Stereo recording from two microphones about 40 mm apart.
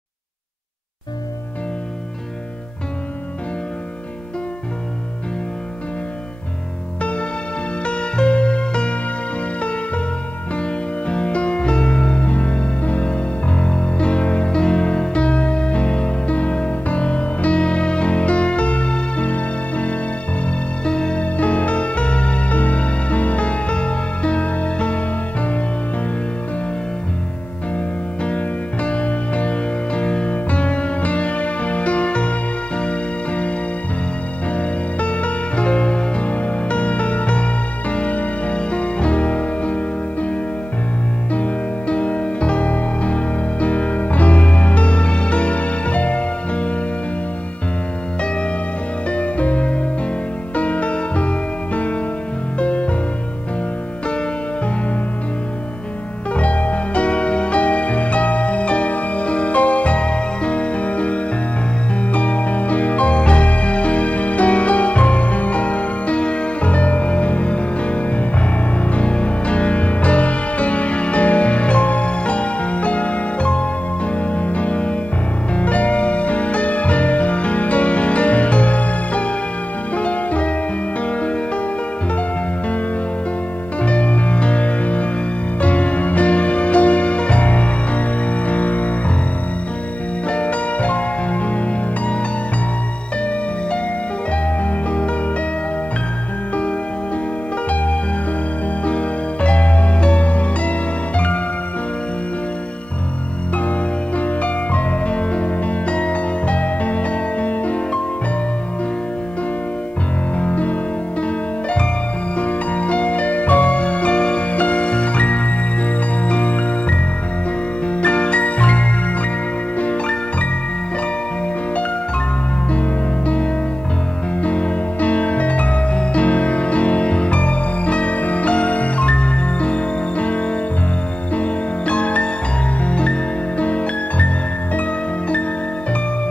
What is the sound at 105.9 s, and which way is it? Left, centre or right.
Music, left.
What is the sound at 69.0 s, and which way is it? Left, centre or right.
Music, left.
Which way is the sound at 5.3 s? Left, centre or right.
Left.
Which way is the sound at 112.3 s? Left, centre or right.
Left.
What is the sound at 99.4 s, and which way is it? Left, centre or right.
Music, left.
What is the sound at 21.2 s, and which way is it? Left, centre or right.
Music, left.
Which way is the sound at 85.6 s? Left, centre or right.
Left.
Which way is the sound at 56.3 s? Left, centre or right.
Left.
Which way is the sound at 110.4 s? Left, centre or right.
Left.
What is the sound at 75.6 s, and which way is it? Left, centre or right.
Music, left.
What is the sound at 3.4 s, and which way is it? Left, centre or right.
Music, left.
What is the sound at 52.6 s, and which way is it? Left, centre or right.
Music, left.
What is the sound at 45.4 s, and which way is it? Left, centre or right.
Music, left.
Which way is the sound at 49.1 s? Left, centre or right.
Left.